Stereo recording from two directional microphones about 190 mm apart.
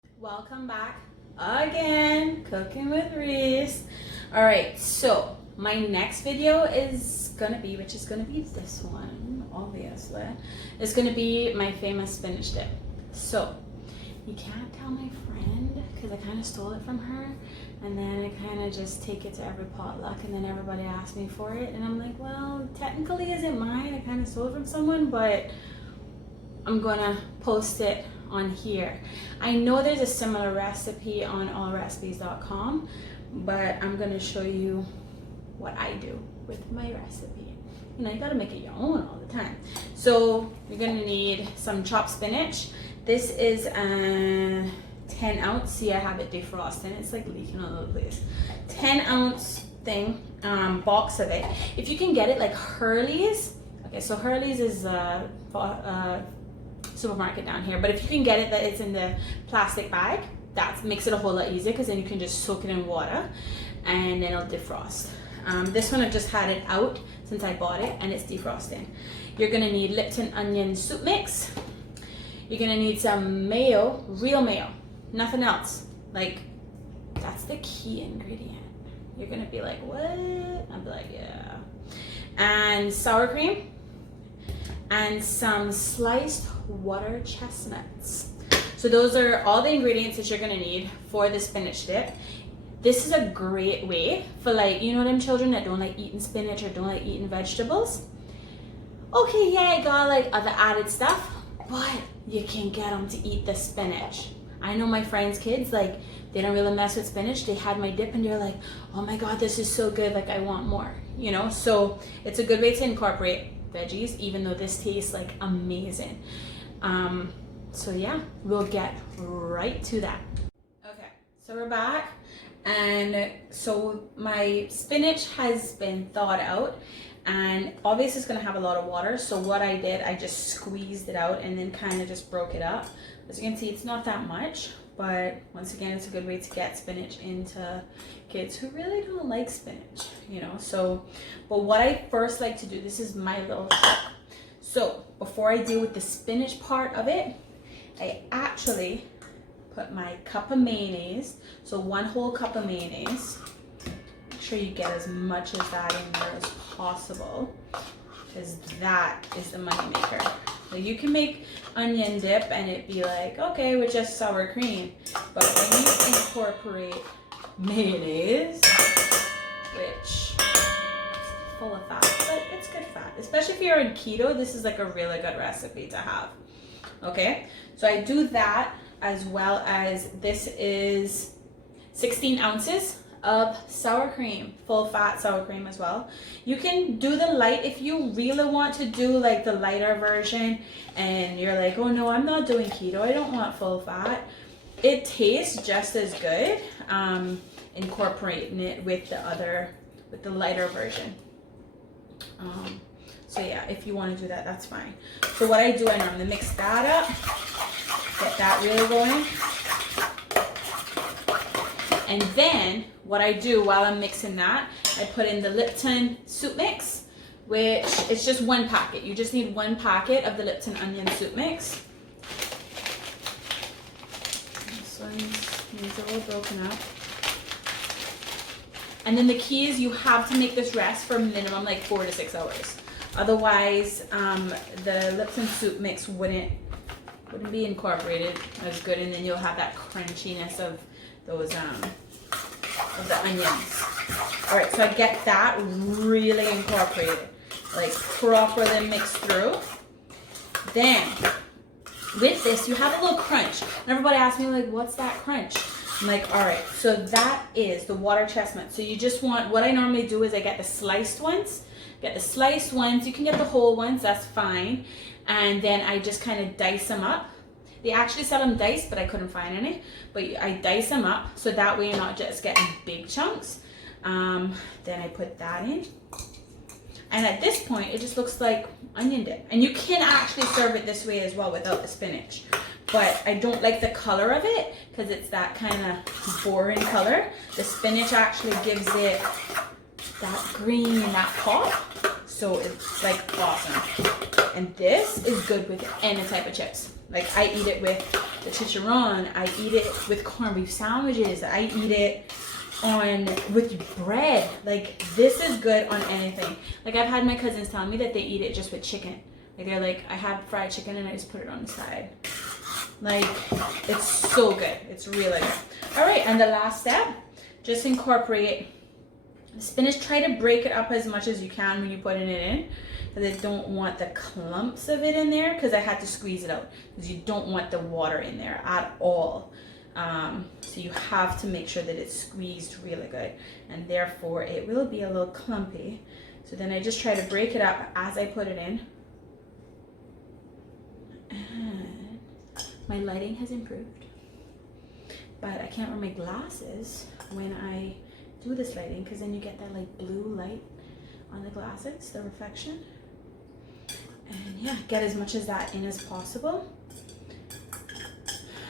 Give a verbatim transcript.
Welcome back again, Cooking with Reese. All right, so my next video is gonna be, which is gonna be this one, obviously, it's gonna be my famous spinach dip. So you can't tell my friend because I kind of stole it from her, and then I kind of just take it to every potluck, and then everybody asks me for it, and I'm like, well, technically is it mine? I kind of stole it from someone, but I'm gonna post it on here. I know there's a similar recipe on all recipes dot com, but I'm gonna show you what I do with my recipe. You know, you gotta make it your own all the time. So you're gonna need some chopped spinach. This is a ten ounce. See, I have it defrosted. It's like leaking all over the place. ten ounce thing, um, box of it. If you can get it like Hurley's. Okay, so Hurley's is a uh, uh, supermarket down here, but if you can get it that it's in the plastic bag, that makes it a whole lot easier because then you can just soak it in water and then it'll defrost. Um, this one I've just had it out since I bought it and it's defrosting. You're gonna need Lipton onion soup mix. You're gonna need some mayo, real mayo, nothing else. Like, that's the key ingredient. You're gonna be like, what? I'll be like, yeah. And sour cream and some sliced water chestnuts. So those are all the ingredients that you're gonna need for the spinach dip. This is a great way for, like, you know them children that don't like eating spinach or don't like eating vegetables? Okay, yeah, I got like other added stuff, but you can get them to eat the spinach. I know my friends' kids, like, they don't really mess with spinach. They had my dip and they're like, oh my God, this is so good, like I want more, you know? So it's a good way to incorporate veggies, even though this tastes like amazing. Um, so yeah, we'll get right to that. Okay, so we're back. And so my spinach has been thawed out, and obviously it's gonna have a lot of water. So what I did, I just squeezed it out and then kind of just broke it up. As you can see, it's not that much, but once again, it's a good way to get spinach into kids who really don't like spinach, you know? So, but what I first like to do, this is my little trick. So before I deal with the spinach part of it, I actually put my cup of mayonnaise, so one whole cup of mayonnaise. Make sure you get as much of that in there as possible, because that is the money maker. Like, you can make onion dip and it be like, okay, with just sour cream, but when you incorporate mayonnaise, which is full of fat, but it's good fat, especially if you're on keto, this is like a really good recipe to have. Okay, so I do that, as well as this is sixteen ounces of sour cream, full fat sour cream as well. You can do the light if you really want to do like the lighter version and you're like, oh no, I'm not doing keto, I don't want full fat. It tastes just as good, um, incorporating it with the other, with the lighter version. Um, so yeah, if you want to do that, that's fine. So what I do, I normally mix that up, get that really going. And then what I do while I'm mixing that, I put in the Lipton soup mix, which is just one packet. You just need one packet of the Lipton onion soup mix. This one's a little broken up. And then the key is you have to make this rest for minimum like four to six hours. Otherwise, um, the Lipton soup mix wouldn't wouldn't be incorporated as good, and then you'll have that crunchiness of those um of the onions. All right, so I get that really incorporated, like properly mixed through. Then with this, you have a little crunch. And everybody asks me like, what's that crunch? I'm like, all right, so that is the water chestnut. So you just want, what I normally do is I get the sliced ones, get the sliced ones. You can get the whole ones, that's fine. And then I just kind of dice them up. They actually sell them diced, but I couldn't find any. But I dice them up, so that way you're not just getting big chunks. Um, then I put that in. And at this point, it just looks like onion dip. And you can actually serve it this way as well without the spinach. But I don't like the color of it because it's that kind of boring color. The spinach actually gives it that green and that pop. So it's like awesome. And this is good with any type of chips. Like I eat it with the chicharron, I eat it with corned beef sandwiches, I eat it on with bread. Like this is good on anything. Like I've had my cousins tell me that they eat it just with chicken. Like they're like, I have fried chicken and I just put it on the side. Like it's so good. It's really good. All right, and the last step, just incorporate the spinach. Try to break it up as much as you can when you're putting it in, because I don't want the clumps of it in there, because I had to squeeze it out, because you don't want the water in there at all. Um, so you have to make sure that it's squeezed really good, and therefore it will be a little clumpy. So then I just try to break it up as I put it in. And my lighting has improved, but I can't wear my glasses when I do this lighting, because then you get that like blue light on the glasses, the reflection. And yeah, get as much of that in as possible.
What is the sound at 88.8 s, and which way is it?
A woman's voice, 20° left (ahead or behind).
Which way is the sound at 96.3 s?
20° left (ahead or behind).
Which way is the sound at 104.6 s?
20° left (ahead or behind).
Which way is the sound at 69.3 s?
20° left (ahead or behind).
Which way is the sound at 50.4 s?
15° left (ahead or behind).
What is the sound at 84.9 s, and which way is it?
A woman's voice, 20° left (ahead or behind).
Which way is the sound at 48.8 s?
15° left (ahead or behind).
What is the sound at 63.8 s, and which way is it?
A woman's voice, 20° left (ahead or behind).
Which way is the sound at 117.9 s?
20° left (ahead or behind).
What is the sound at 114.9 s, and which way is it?
A woman's voice, 20° left (ahead or behind).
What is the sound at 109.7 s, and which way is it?
A woman's voice, 20° left (ahead or behind).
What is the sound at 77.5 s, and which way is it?
A woman's voice, 20° left (ahead or behind).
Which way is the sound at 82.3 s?
20° left (ahead or behind).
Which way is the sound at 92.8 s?
20° left (ahead or behind).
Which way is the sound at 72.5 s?
20° left (ahead or behind).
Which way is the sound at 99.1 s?
20° left (ahead or behind).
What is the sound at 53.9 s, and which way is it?
A woman's voice, 20° left (ahead or behind).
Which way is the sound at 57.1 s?
20° left (ahead or behind).